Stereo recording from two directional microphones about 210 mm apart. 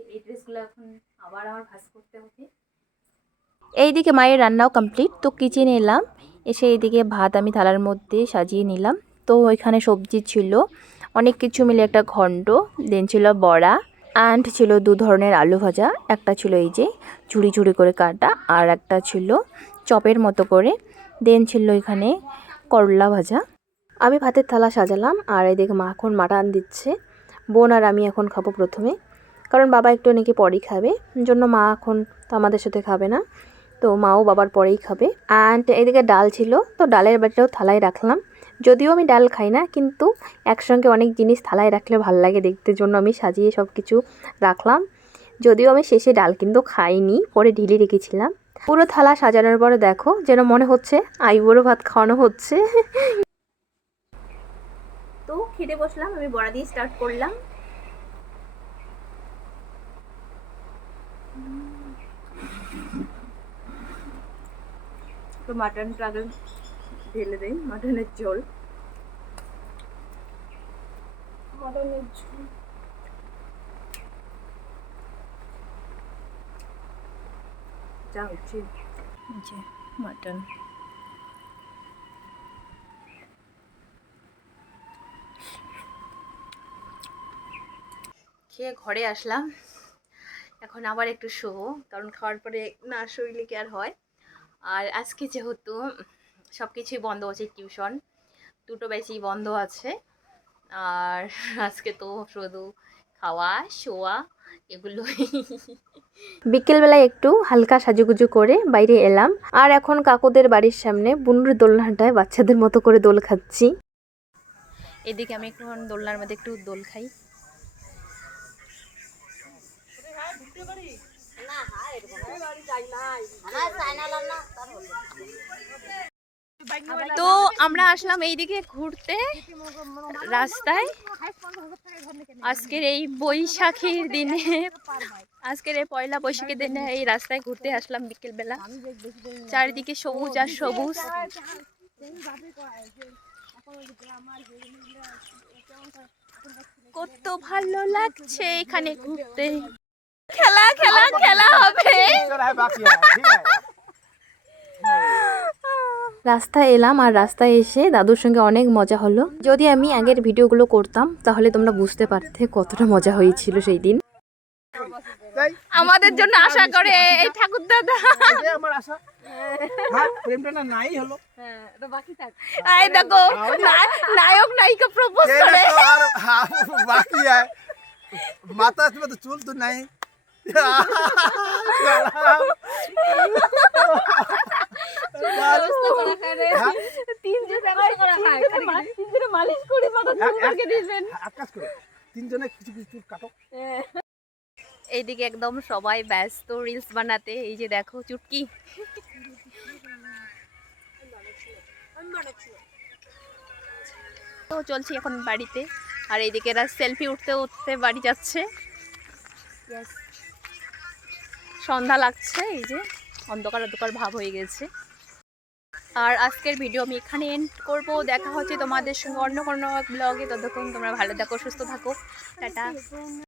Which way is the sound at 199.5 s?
Centre (ahead or behind).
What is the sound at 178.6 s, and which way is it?
Speech, 15° right (ahead or behind).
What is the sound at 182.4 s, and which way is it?
Speech, 10° left (ahead or behind).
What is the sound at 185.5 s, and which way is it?
A woman's voice, 20° left (ahead or behind).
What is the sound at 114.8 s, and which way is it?
Speech, centre (ahead or behind).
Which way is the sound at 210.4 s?
15° right (ahead or behind).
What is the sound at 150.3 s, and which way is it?
Speech, 10° left (ahead or behind).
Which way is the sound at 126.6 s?
50° right (ahead or behind).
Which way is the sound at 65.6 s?
5° left (ahead or behind).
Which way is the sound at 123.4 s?
Centre (ahead or behind).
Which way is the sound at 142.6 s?
50° left (ahead or behind).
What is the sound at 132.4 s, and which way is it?
Speech, 5° right (ahead or behind).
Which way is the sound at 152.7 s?
5° left (ahead or behind).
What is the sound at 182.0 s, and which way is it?
Speech, 5° right (ahead or behind).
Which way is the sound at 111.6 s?
10° right (ahead or behind).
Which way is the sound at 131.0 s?
20° right (ahead or behind).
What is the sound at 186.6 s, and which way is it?
Speech, 10° left (ahead or behind).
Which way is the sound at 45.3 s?
15° right (ahead or behind).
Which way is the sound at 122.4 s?
20° left (ahead or behind).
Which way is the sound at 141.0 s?
10° left (ahead or behind).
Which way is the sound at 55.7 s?
5° left (ahead or behind).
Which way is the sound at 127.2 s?
Centre (ahead or behind).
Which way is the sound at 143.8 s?
35° right (ahead or behind).